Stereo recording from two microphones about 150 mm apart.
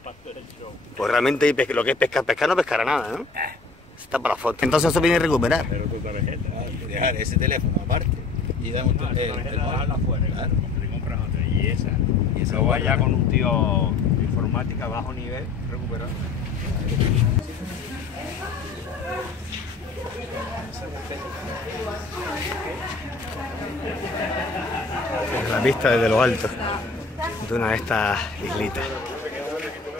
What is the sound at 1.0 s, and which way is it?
Speech, centre (ahead or behind).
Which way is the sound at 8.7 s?
45° right (ahead or behind).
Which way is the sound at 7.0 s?
75° right (ahead or behind).